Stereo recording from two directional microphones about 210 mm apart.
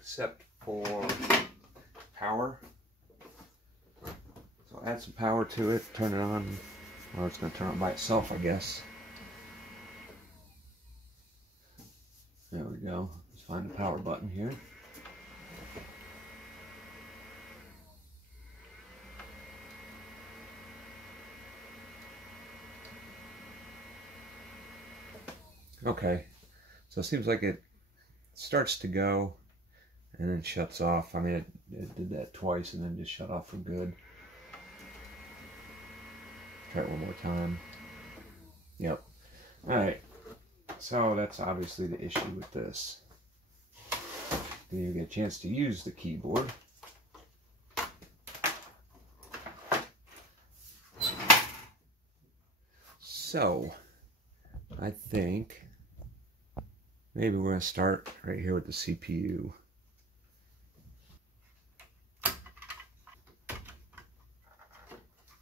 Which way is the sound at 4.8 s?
20° right (ahead or behind).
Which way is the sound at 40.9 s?
35° right (ahead or behind).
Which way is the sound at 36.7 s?
45° right (ahead or behind).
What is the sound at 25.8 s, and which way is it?
Speech, 50° right (ahead or behind).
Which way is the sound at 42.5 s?
30° right (ahead or behind).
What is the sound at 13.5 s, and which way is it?
Speech, 30° right (ahead or behind).